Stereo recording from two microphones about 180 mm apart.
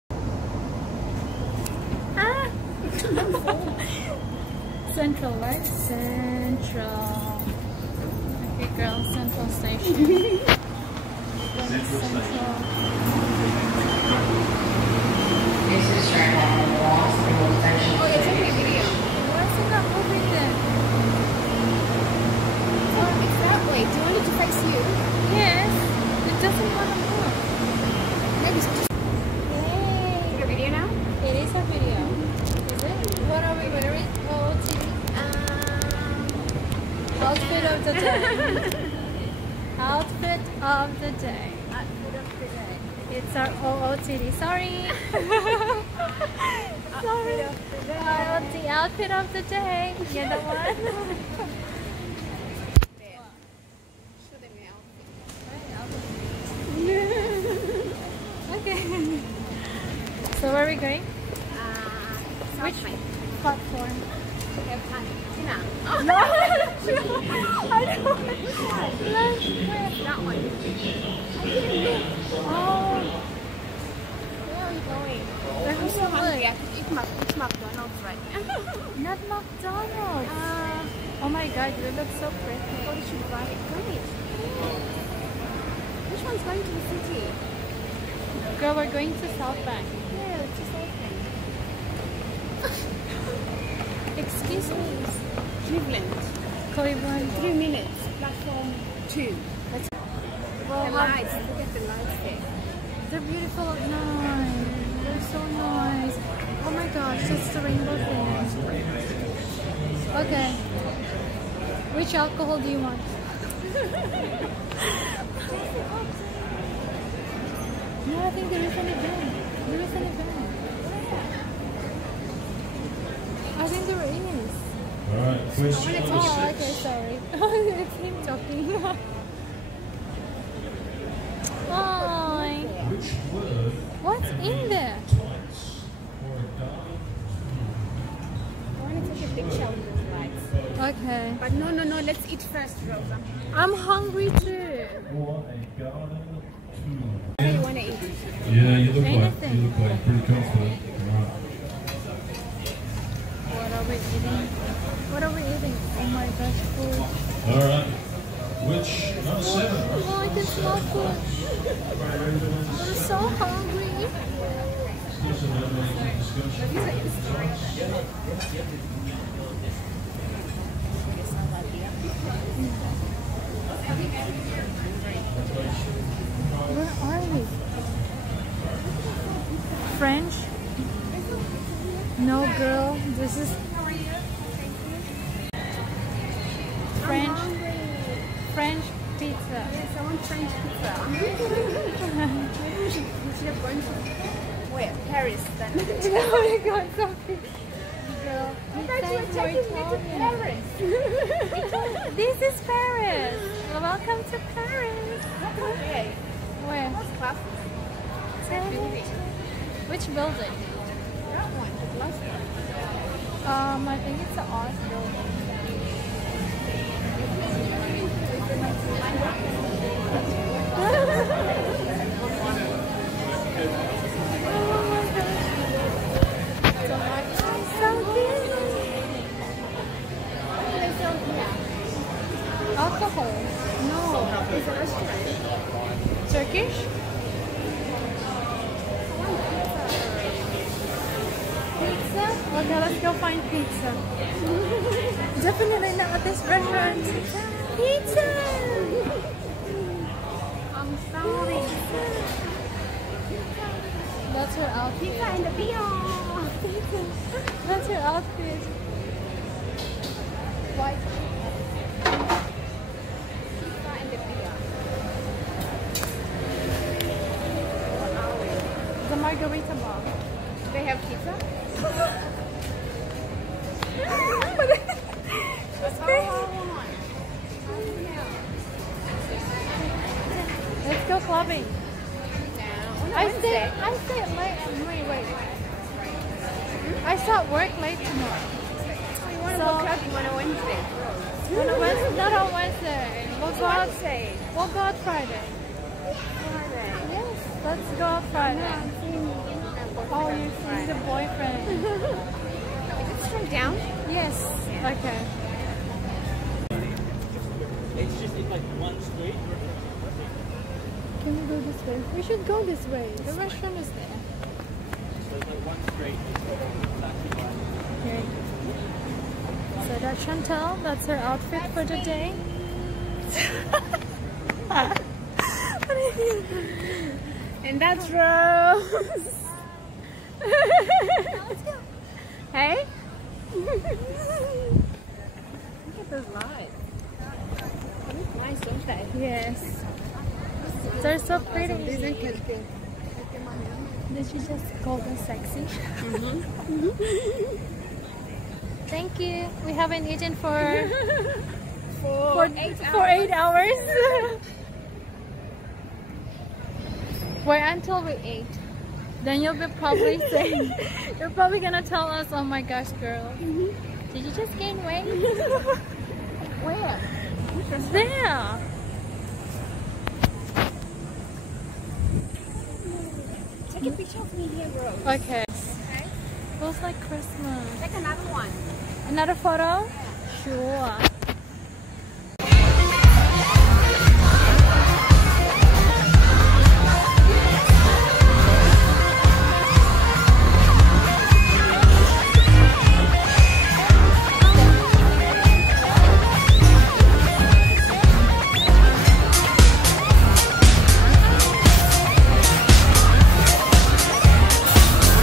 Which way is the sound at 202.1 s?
10° left (ahead or behind).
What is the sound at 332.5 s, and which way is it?
Speech, 10° right (ahead or behind).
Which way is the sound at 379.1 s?
5° right (ahead or behind).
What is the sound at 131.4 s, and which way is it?
Vehicle, 10° right (ahead or behind).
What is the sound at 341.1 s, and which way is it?
A woman's voice, 10° right (ahead or behind).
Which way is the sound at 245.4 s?
15° left (ahead or behind).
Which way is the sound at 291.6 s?
10° left (ahead or behind).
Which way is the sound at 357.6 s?
Centre (ahead or behind).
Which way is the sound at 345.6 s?
Centre (ahead or behind).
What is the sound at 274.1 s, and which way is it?
Dog, 15° left (ahead or behind).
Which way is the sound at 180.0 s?
10° right (ahead or behind).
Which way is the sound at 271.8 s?
10° left (ahead or behind).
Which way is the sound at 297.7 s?
10° left (ahead or behind).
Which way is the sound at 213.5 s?
10° left (ahead or behind).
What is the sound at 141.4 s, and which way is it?
Speech, 60° right (ahead or behind).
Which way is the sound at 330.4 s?
10° right (ahead or behind).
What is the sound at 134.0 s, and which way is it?
Speech, 25° right (ahead or behind).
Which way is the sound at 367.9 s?
10° right (ahead or behind).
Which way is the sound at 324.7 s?
15° right (ahead or behind).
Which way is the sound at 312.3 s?
35° right (ahead or behind).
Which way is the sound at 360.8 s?
10° right (ahead or behind).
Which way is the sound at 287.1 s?
5° left (ahead or behind).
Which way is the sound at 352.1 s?
45° left (ahead or behind).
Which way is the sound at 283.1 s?
5° left (ahead or behind).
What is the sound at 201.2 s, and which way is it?
A woman's voice, centre (ahead or behind).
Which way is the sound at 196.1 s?
Centre (ahead or behind).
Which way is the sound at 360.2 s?
40° left (ahead or behind).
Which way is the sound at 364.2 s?
5° right (ahead or behind).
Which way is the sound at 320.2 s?
10° right (ahead or behind).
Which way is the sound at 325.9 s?
10° right (ahead or behind).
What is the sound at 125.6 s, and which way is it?
Speech, 55° right (ahead or behind).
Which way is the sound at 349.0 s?
Centre (ahead or behind).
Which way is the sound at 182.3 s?
15° right (ahead or behind).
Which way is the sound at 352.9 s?
5° right (ahead or behind).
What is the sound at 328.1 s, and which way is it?
Speech, 30° right (ahead or behind).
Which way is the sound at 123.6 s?
30° right (ahead or behind).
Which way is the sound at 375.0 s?
5° left (ahead or behind).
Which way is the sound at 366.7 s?
20° left (ahead or behind).